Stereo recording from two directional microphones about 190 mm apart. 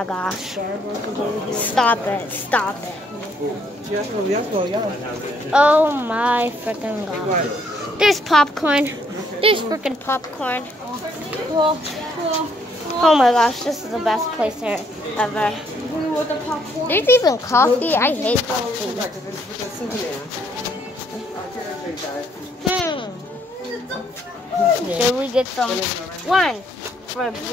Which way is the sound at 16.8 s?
10° left (ahead or behind).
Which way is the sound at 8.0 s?
Centre (ahead or behind).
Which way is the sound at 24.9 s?
5° right (ahead or behind).